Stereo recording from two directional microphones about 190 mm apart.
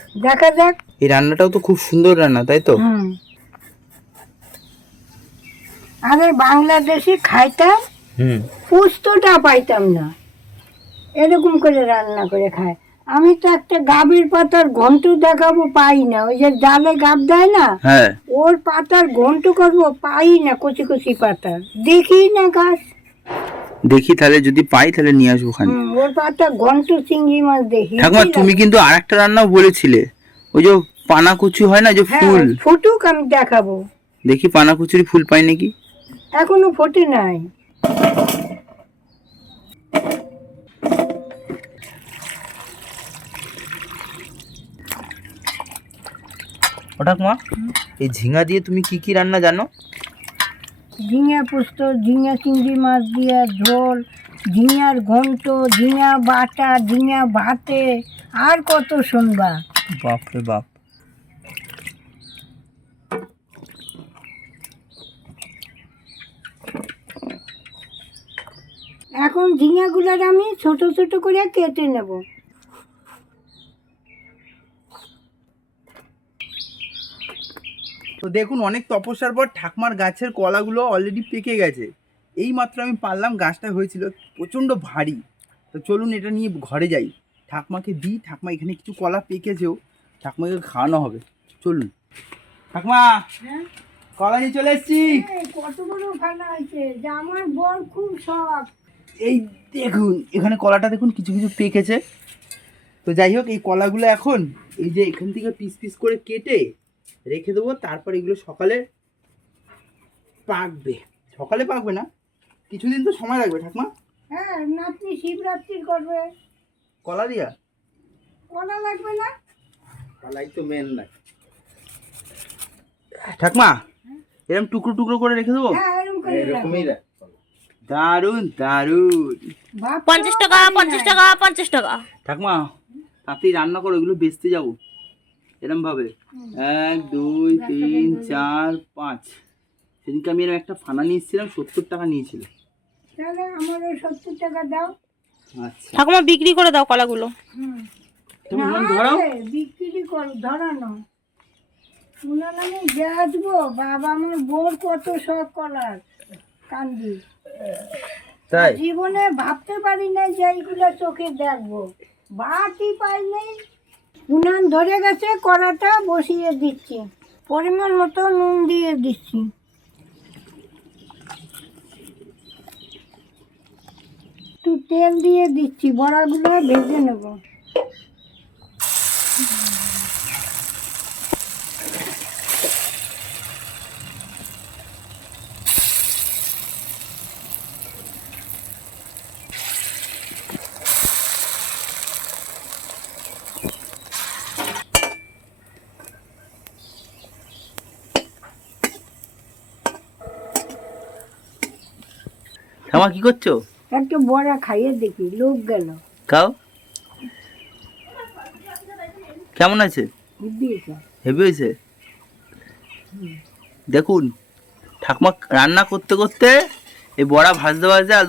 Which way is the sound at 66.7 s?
5° right (ahead or behind).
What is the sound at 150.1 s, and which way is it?
Speech, 40° right (ahead or behind).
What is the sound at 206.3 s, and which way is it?
Speech, centre (ahead or behind).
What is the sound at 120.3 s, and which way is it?
Speech, 50° left (ahead or behind).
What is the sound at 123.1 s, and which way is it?
A woman's voice, 25° left (ahead or behind).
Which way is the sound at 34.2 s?
10° right (ahead or behind).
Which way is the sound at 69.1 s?
20° right (ahead or behind).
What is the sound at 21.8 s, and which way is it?
Speech, 15° right (ahead or behind).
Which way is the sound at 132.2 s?
15° right (ahead or behind).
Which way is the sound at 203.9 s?
20° right (ahead or behind).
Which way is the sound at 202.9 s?
5° right (ahead or behind).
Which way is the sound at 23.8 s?
5° right (ahead or behind).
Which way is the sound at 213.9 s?
Centre (ahead or behind).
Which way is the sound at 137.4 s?
20° left (ahead or behind).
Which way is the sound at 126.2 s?
50° left (ahead or behind).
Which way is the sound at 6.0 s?
15° right (ahead or behind).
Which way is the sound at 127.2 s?
45° left (ahead or behind).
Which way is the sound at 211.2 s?
Centre (ahead or behind).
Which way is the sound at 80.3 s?
15° right (ahead or behind).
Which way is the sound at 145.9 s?
5° right (ahead or behind).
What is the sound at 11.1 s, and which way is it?
Speech, 20° right (ahead or behind).